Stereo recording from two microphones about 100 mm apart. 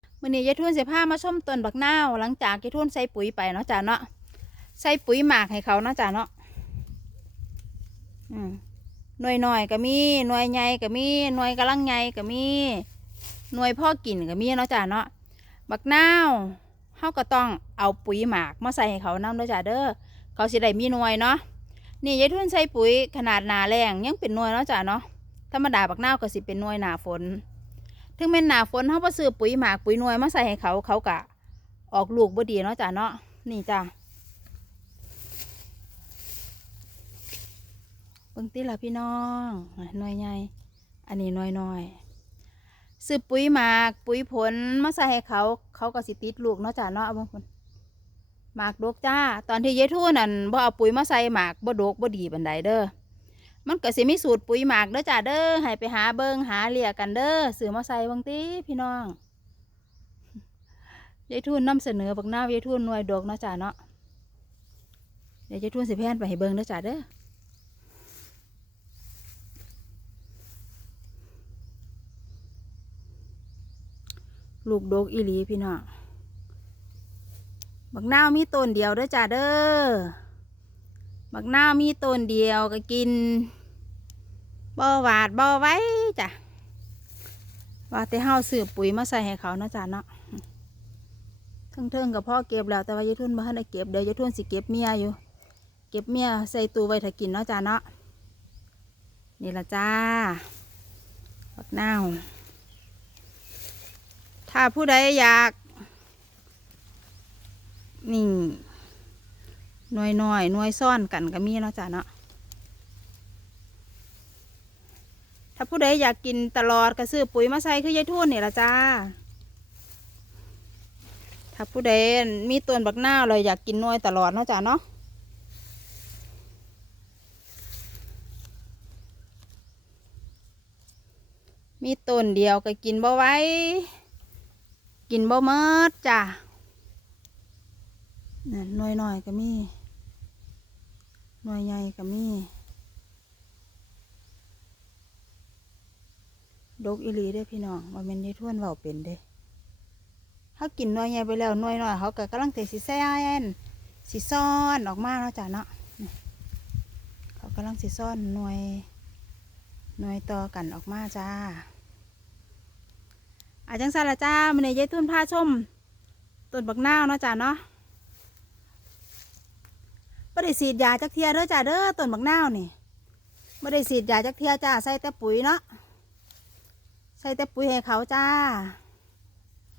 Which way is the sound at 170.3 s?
25° left (ahead or behind).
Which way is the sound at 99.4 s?
15° left (ahead or behind).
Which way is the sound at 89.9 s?
20° left (ahead or behind).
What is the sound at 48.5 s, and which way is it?
Speech, 25° left (ahead or behind).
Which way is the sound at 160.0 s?
5° right (ahead or behind).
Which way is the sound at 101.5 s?
30° right (ahead or behind).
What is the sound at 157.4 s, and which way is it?
Speech, 5° right (ahead or behind).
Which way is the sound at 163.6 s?
5° left (ahead or behind).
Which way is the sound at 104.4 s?
5° right (ahead or behind).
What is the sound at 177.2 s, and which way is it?
Speech, 30° left (ahead or behind).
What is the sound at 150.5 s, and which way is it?
A woman's voice, 15° right (ahead or behind).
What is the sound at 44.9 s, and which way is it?
A woman's voice, 30° left (ahead or behind).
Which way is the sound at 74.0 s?
15° left (ahead or behind).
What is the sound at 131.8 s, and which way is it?
Speech, 10° right (ahead or behind).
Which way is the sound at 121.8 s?
10° right (ahead or behind).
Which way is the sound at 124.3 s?
40° right (ahead or behind).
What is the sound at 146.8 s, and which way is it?
Speech, 25° left (ahead or behind).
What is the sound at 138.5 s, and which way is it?
A woman's voice, 25° left (ahead or behind).